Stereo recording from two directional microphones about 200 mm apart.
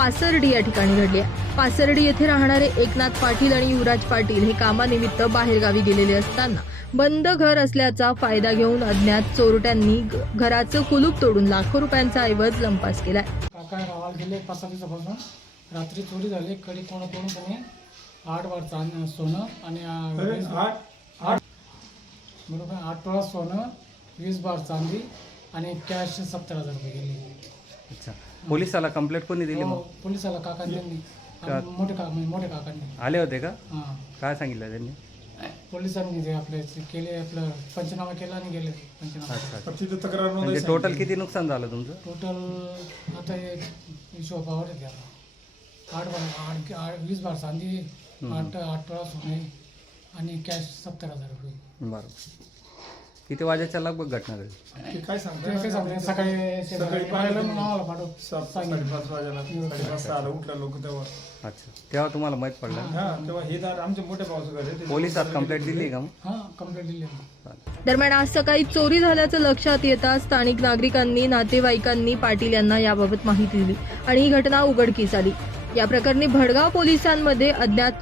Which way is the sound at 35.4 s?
15° left (ahead or behind).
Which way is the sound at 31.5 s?
5° left (ahead or behind).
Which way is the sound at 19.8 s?
Centre (ahead or behind).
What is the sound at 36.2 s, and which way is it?
Speech, 5° left (ahead or behind).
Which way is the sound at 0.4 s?
15° left (ahead or behind).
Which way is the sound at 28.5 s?
10° left (ahead or behind).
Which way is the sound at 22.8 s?
15° left (ahead or behind).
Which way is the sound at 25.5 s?
10° left (ahead or behind).